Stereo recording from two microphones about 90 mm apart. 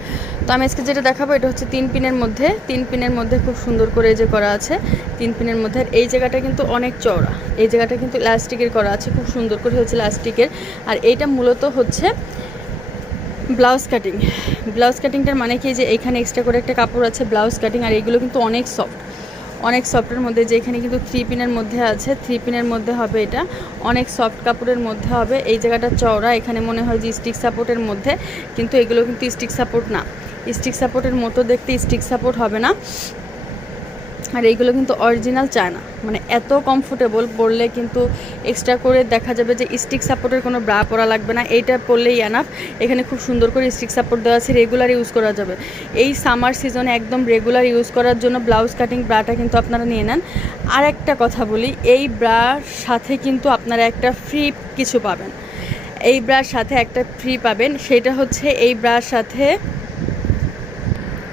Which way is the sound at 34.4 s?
10° right (ahead or behind).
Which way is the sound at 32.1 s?
5° right (ahead or behind).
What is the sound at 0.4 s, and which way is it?
Speech, 10° right (ahead or behind).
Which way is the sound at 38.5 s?
5° right (ahead or behind).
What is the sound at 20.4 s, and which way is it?
Speech, centre (ahead or behind).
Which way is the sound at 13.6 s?
Centre (ahead or behind).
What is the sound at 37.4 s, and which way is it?
Speech, 10° left (ahead or behind).